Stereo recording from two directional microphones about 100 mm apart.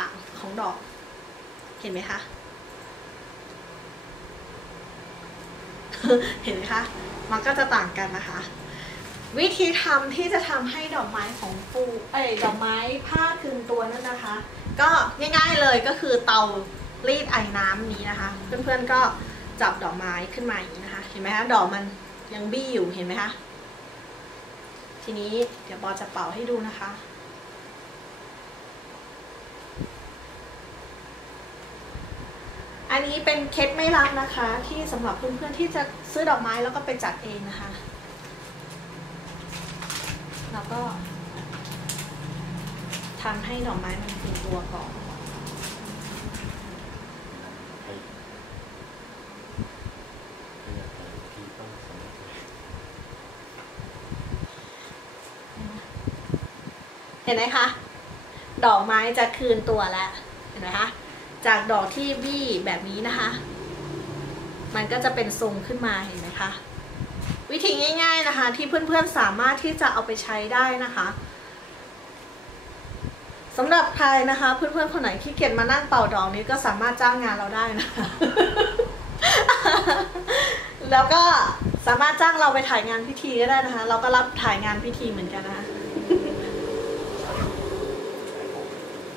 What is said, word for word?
ของดอกเห็นไหมคะ เห็นไหมคะมันก็จะต่างกันนะคะวิธีทำที่จะทำให้ดอกไม้ของปูเอ้ยดอกไม้ผ้าคลึงตัวนั่นนะคะก็ง่ายๆเลยก็คือเตารีดไอ้น้ำนี้นะคะเพื่อนๆก็จับดอกไม้ขึ้นมาอย่างนี้นะคะเห็นไหมคะดอกมันยังบี้อยู่เห็นไหมคะทีนี้เดี๋ยวบอจะเป่าให้ดูนะคะอันนี้เป็นเคล็ดไม่ลับนะคะที่สำหรับเพื่อนๆที่จะซื้อดอกไม้แล้วก็ไปจัดเองนะคะแล้วก็ทำให้ดอกไม้มันเป็นตัวก่อนเห็นไหมคะดอกไม้จะคืนตัวแล้วเห็นไหมคะจากดอกที่บี้แบบนี้นะคะมันก็จะเป็นทรงขึ้นมาเห็นไหมคะวิธีง่ายๆนะคะที่เพื่อนๆสามารถที่จะเอาไปใช้ได้นะคะสำหรับใครนะคะเพื่อนๆคนไหนที่เกียจมานั่งเป่าดอกนี้ก็สามารถจ้างงานเราได้นะคะ แล้วก็สามารถจ้างเราไปถ่ายงานพิธีก็ได้นะคะเราก็รับถ่ายงานพิธีเหมือนกันนะคะ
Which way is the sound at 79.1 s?
10° left (ahead or behind).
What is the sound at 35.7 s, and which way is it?
A woman's voice, 10° left (ahead or behind).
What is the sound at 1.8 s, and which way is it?
A woman's voice, centre (ahead or behind).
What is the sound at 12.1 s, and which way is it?
A woman's voice, 35° right (ahead or behind).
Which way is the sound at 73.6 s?
10° left (ahead or behind).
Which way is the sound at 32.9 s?
15° left (ahead or behind).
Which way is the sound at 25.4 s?
5° left (ahead or behind).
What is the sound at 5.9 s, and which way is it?
A woman's voice, 5° left (ahead or behind).